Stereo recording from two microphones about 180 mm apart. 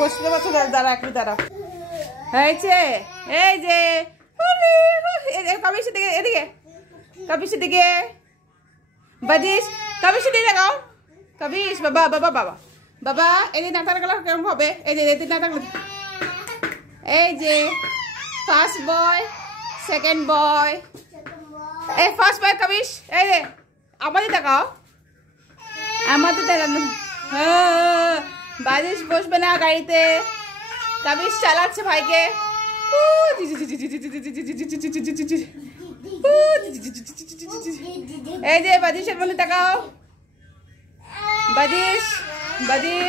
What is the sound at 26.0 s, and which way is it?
Speech, 5° right (ahead or behind).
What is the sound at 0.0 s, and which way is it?
Speech, 20° left (ahead or behind).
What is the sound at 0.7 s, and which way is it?
A woman's voice, 10° left (ahead or behind).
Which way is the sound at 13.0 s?
20° right (ahead or behind).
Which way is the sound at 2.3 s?
10° right (ahead or behind).